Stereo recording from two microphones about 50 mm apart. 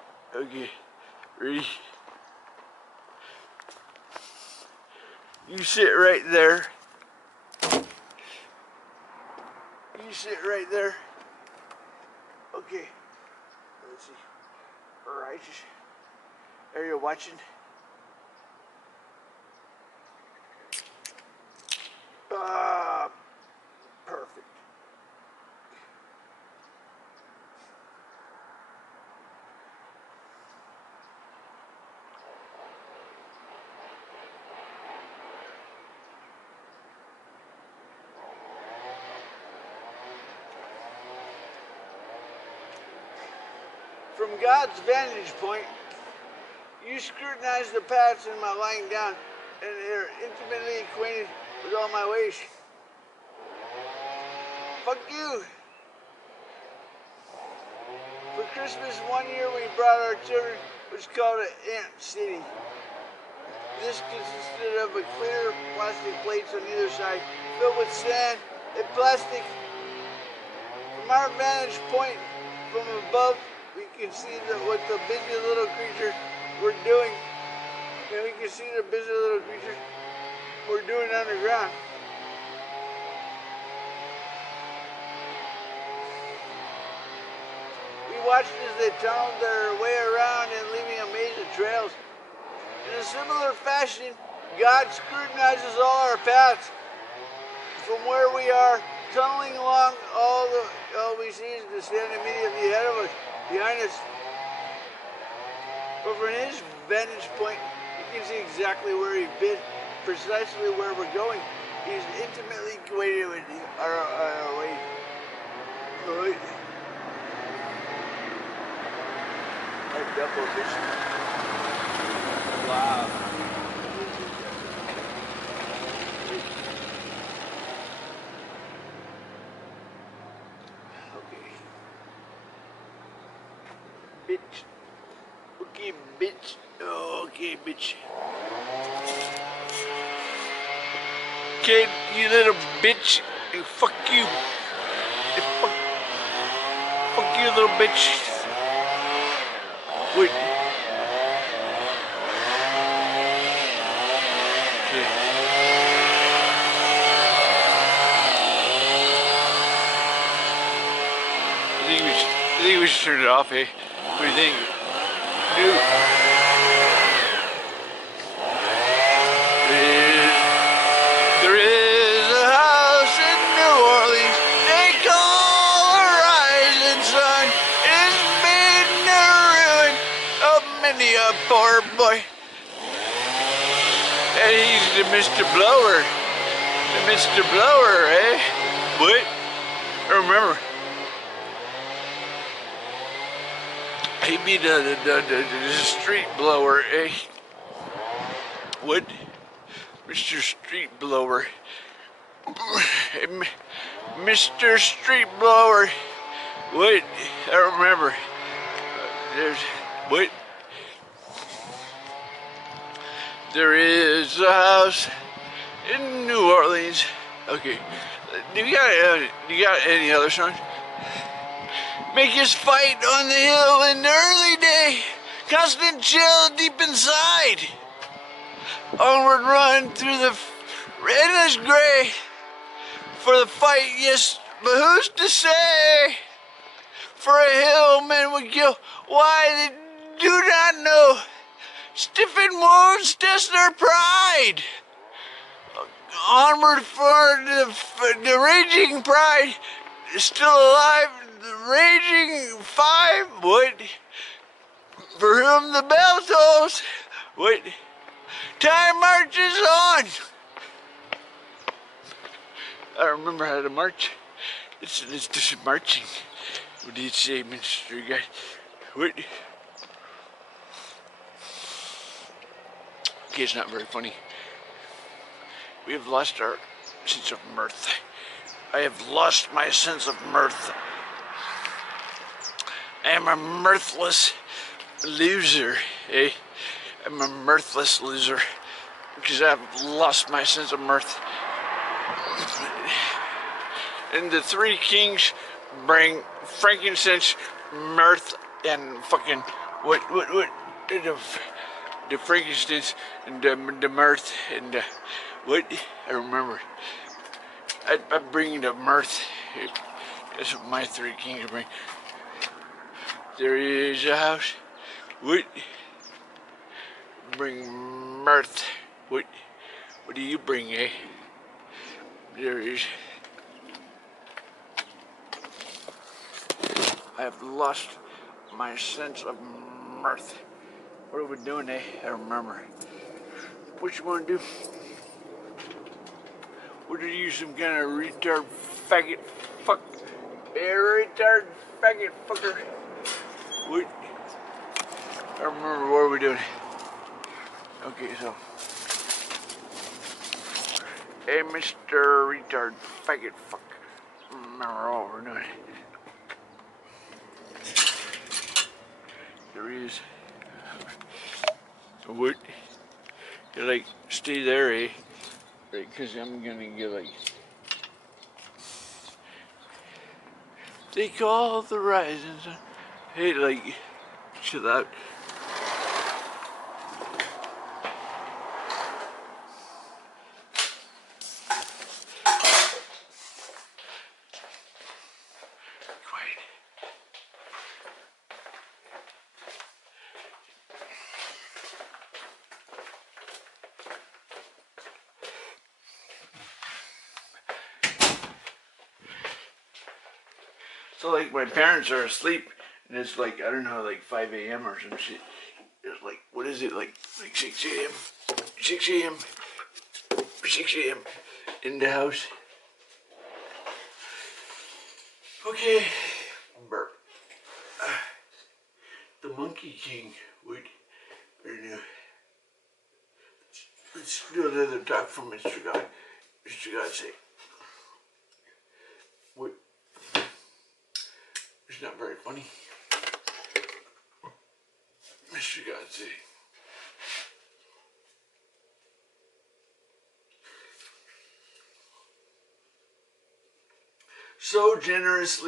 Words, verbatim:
Okay, ready? You sit right there. You sit right there. Okay. Let's see. Alright. Are you watching? Ah, uh, perfect. From God's vantage point, you scrutinize the paths in my lying down and are intimately acquainted with all my ways. Fuck you. For Christmas one year we brought our children, which was called an Ant City. This consisted of a clear plastic plates on either side, filled with sand and plastic. From our vantage point from above, we can see that what the busy little creatures were doing, and we can see the busy little creatures were doing underground. We watched as they tunneled their way around and leaving a maze of trails. In a similar fashion, God scrutinizes all our paths. From where we are tunneling along, all, the, all we see is the sand immediately ahead of us, behind us. But from his vantage point, you can see exactly where he's been, precisely where we're going. He's intimately acquainted with our, our, our way. Right. Our double vision. Wow. Bitch. Okay, bitch. Oh, okay, bitch. Okay, you little bitch. Hey, fuck you. Hey, fuck. Fuck you, little bitch. Wait. Okay. I think we should, I think we should turn it off, eh? What do you think? New. There is a house in New Orleans they call a rising sun. It's been the ruin of many a poor boy. And he's the Mister Blower. The Mister Blower, eh? What? Remember. He be the, the, the, the street blower, eh? What? Mister Street Blower. Mister Street Blower. What? I don't remember. Uh, there's, what? There is a house in New Orleans. Okay. Do you got, uh, do you got any other songs? Make us fight on the hill in the early day. Constant chill deep inside. Onward run through the reddish gray. For the fight, yes, but who's to say? For a hill men would kill, why they do not know. Stiffened wounds test their pride. Onward for the, for the raging pride, still alive, the raging five, what? For whom the bell tolls, what? Time marches on. I don't remember how to march. It's, it's just marching. What did you say, Mister Guy? What? Okay, it's not very funny. We have lost our sense of mirth. I have lost my sense of mirth. I am a mirthless loser, eh? I'm a mirthless loser because I've lost my sense of mirth. And the three kings bring frankincense, mirth, and fucking what, what, what, the, the frankincense and the, the mirth and the, what? I remember. I, I bring the mirth. That's what my three kings bring. There is a house. What? Bring mirth. What? What do you bring, eh? There is. I have lost my sense of mirth. What are we doing, eh? I don't remember. What you want to do? What are you, some kind of retard faggot fuck? Hey, retard faggot fucker. What? I don't remember what are we doing. Okay, so. Hey, Mister Retard faggot fuck. Remember what we're doing. There he is. What? You like, stay there, eh? Right, because I'm gonna get like. They call the rising sun. Hey, like, chill out. So like my parents are asleep and it's like, I don't know, like five A M or some shit. It's like, what is it, like like six A M six A M six A M in the house. Okay. Burp. Uh, the Monkey King would, I don't know. Let's do another talk from Mister God. Mister God say, what? It's not very funny. Mister God say. So generously.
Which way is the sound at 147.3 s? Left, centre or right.
Centre.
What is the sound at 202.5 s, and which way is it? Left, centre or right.
Speech, centre.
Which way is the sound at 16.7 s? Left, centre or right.
Centre.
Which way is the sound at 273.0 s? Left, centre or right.
Centre.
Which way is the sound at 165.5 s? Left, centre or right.
Right.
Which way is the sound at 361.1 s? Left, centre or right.
Centre.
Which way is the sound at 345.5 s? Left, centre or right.
Centre.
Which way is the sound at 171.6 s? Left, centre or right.
Centre.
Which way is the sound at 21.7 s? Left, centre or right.
Centre.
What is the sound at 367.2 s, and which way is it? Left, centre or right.
Mechanisms, left.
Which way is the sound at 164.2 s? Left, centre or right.
Right.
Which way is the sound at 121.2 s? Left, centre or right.
Centre.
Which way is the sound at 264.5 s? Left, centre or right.
Centre.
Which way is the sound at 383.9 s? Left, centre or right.
Centre.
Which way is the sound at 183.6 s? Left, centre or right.
Centre.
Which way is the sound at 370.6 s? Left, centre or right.
Centre.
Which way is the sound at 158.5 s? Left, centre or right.
Right.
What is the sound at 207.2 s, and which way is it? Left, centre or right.
Speech, centre.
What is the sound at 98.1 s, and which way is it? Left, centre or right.
A man's voice, centre.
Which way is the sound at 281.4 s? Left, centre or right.
Centre.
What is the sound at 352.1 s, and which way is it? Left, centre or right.
Speech, centre.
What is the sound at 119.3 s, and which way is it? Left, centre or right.
Vehicle, centre.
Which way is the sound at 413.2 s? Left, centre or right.
Centre.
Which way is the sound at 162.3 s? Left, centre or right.
Right.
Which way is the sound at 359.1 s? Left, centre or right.
Centre.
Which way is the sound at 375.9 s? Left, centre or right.
Centre.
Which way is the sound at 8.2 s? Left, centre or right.
Centre.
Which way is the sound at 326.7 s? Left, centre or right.
Centre.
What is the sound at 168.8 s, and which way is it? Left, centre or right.
Vehicle, right.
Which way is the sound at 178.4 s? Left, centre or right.
Centre.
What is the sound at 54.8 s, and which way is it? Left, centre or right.
A man's voice, centre.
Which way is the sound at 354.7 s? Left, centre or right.
Centre.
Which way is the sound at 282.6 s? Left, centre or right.
Centre.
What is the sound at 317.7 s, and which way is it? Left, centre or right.
Whip, centre.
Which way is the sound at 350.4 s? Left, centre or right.
Centre.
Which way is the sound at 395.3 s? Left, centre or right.
Right.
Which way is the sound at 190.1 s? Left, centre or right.
Centre.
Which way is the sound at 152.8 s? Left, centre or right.
Right.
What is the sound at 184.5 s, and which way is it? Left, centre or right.
Speech, centre.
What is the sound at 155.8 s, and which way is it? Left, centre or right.
Vehicle, right.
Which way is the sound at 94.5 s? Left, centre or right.
Centre.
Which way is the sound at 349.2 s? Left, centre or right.
Centre.